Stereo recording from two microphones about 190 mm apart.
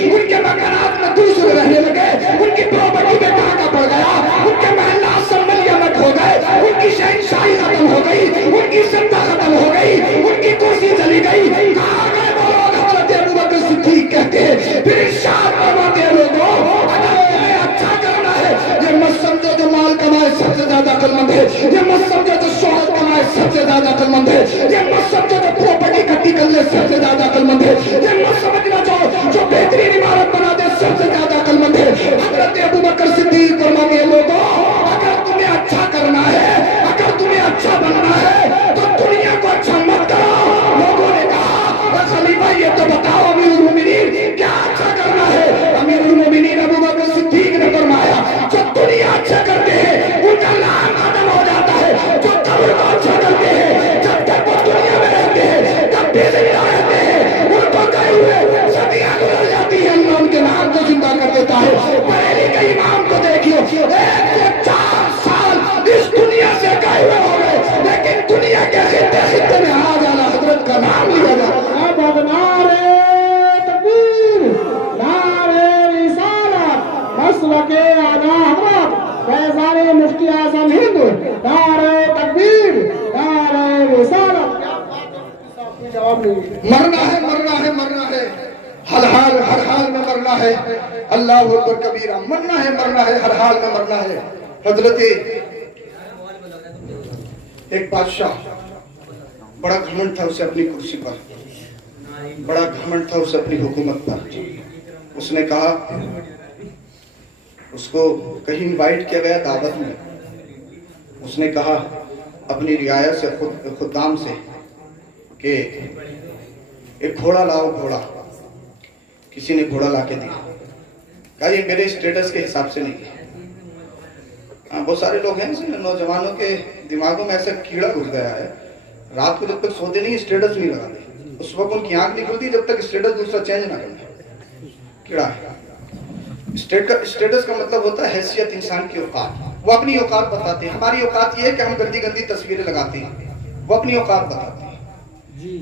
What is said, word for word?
उनके मकानात में दूसरे रहने लगे, उनकी प्रॉपर्टी में डाका पड़ गया, उनके महल्ला असम्बलियां में खो गए, उनकी शहनशाही खत्म हो गई, उनकी सत्ता खत्म हो गई, उनकी कुर्सी चली गई। कहाँ गए वो लोग? हज़रत अबू बकर सिद्दीक कहते हैं फिर इरशाद फरमाते हैं लोगों, अगर तुम्हें अच्छा करना है, ये मत समझो जो माल कमाए सबसे ज्यादा अक्लमंद है, ये मत समझो जो शोहरत कमाए सबसे ज्यादा अक्लमंद है, ये मत समझो जो प्रॉपर्टी इकट्ठी कर ले सबसे ज्यादा अक्लमंद है, ये मत समझना जो जो बेहतरीन इमारत बना दे सबसे ज्यादा अक्लमंद है। हज़रत अबू बकर सिद्दीक फरमाते हैं लोगों, अगर तुम्हें अच्छा करना है, अगर तुम्हें अच्छा बनना है तो दुनिया को अच्छा मत करो। लोगों ने कहा खलीफा ये तो बताओ अमीरुल मोमिनीन क्या अच्छा करना है? अमीरुल मोमिनीन अबू बकर सिद्दीक ने फरमाया जो दुनिया अच्छा करते हैं उनका नाम खत्म हो जाता है, जो कब्र को अच्छा करते हैं जब तक वो दुनिया में रहते हैं तब भी जिंदा रहते हैं, उनको गए हुए सदियां गुजर जाती है, अल्लाह उनके नाम को जिंदा कर देता है। पहले के इमाम को देखियो एक सौ चार साल इस दुनिया से गए हुए हो गए, लेकिन दुनिया के खित्ते खित्ते में आ जाना हजरत का नाम लिया जाता है। नारे तकबीर, नारे रिसालत, मसलके आला हज़रत फैज़ान मुफ्ती आज़म हिंद, नारे तकबीर, नारे रिसालत। जवाब नहीं, मरना है मरना है मरना है, हर हाल हर हाल में मरना है, अल्लाह अकबर कबीरा, मरना है मरना है, हर हाल में मरना है। हजरत एक बादशाह बड़ा घमंड था उसे अपनी कुर्सी पर, बड़ा घमंड था उसे अपनी हुकूमत पर। उसने कहा, उसको कहीं इनवाइट किया गया दावत में, उसने कहा अपनी रियाया से खुद खुदाम से कि एक घोड़ा लाओ, घोड़ा। किसी ने घोड़ा ला के दिया, कहा ये मेरे स्टेटस के हिसाब से नहीं है। हाँ, बहुत सारे लोग हैं नौजवानों के दिमागों में ऐसा कीड़ा घुस गया है, रात को जब तक सोते नहीं स्टेटस नहीं लगाते, उस वक्त उनकी आंख नहीं खुलती जब तक स्टेटस दूसरा चेंज ना करना। कीड़ा है। स्टेटस का मतलब होता है हैसियत, इंसान की औकात। वो अपनी औकात बताते हैं, हमारी औकात ये है कि हम गंदी गंदी तस्वीरें लगाते हैं, वो अपनी औकात बताते हैं।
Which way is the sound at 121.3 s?
30° left (ahead or behind).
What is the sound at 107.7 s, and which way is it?
A man's voice, 30° left (ahead or behind).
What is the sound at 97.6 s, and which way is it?
A man's voice, 30° left (ahead or behind).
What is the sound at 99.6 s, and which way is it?
A man's voice, 35° left (ahead or behind).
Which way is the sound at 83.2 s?
35° left (ahead or behind).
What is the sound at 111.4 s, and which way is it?
A man's voice, 35° left (ahead or behind).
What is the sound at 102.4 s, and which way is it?
A man's voice, 35° left (ahead or behind).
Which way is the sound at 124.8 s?
35° left (ahead or behind).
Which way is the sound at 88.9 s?
35° left (ahead or behind).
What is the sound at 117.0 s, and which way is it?
A man's voice, 35° left (ahead or behind).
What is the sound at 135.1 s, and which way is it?
Speech, 35° left (ahead or behind).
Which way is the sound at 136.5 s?
35° left (ahead or behind).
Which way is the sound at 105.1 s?
35° left (ahead or behind).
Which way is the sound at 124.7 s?
35° left (ahead or behind).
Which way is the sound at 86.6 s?
35° left (ahead or behind).